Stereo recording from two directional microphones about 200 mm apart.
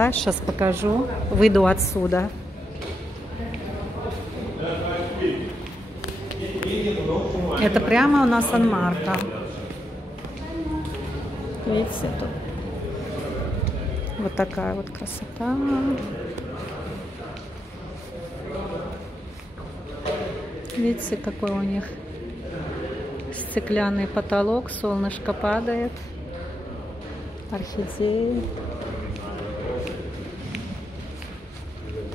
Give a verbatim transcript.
Сейчас покажу. Выйду отсюда. Это прямо у нас Сан-Марко. Видите, тут вот такая вот красота. Видите, какой у них стеклянный потолок, солнышко падает, орхидеи.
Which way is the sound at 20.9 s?
10° left (ahead or behind).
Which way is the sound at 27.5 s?
20° left (ahead or behind).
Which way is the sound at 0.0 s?
5° left (ahead or behind).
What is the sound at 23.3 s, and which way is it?
A woman's voice, 5° left (ahead or behind).